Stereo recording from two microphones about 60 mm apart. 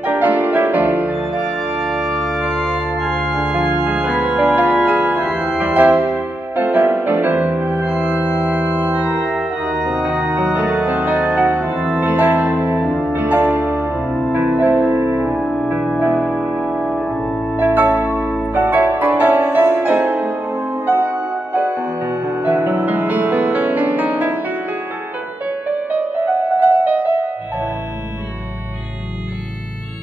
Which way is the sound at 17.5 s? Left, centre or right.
Right.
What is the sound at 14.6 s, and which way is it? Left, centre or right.
Music, right.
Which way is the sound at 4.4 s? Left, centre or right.
Right.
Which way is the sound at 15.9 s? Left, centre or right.
Centre.